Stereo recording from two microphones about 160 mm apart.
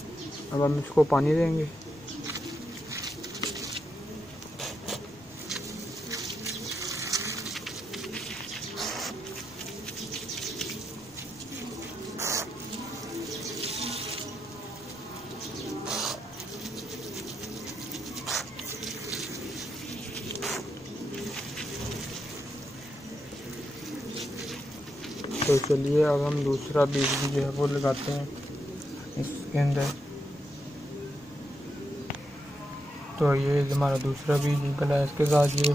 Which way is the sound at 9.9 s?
Centre (ahead or behind).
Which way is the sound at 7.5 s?
Centre (ahead or behind).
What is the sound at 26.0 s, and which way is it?
Speech, centre (ahead or behind).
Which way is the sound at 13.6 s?
40° right (ahead or behind).